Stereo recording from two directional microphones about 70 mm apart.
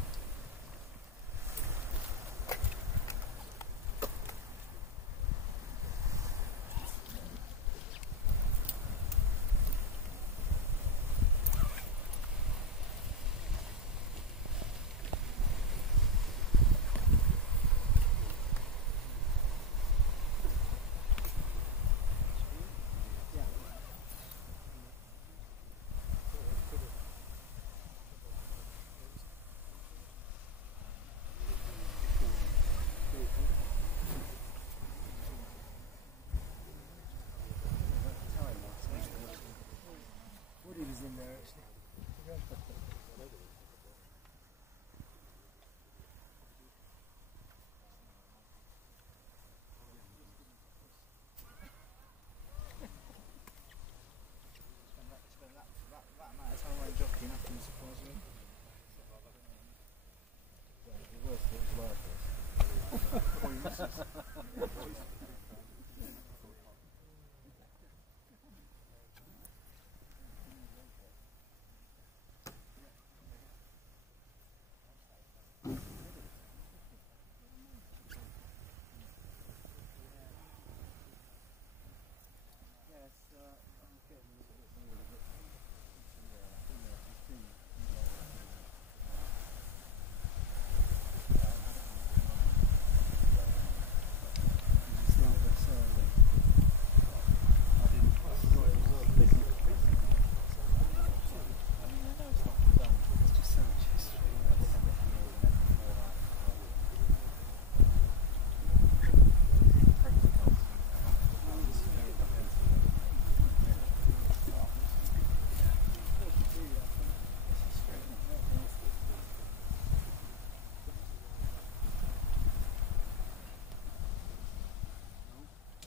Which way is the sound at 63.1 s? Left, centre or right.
Right.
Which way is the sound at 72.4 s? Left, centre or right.
Left.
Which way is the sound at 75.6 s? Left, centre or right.
Left.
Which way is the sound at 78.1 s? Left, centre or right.
Centre.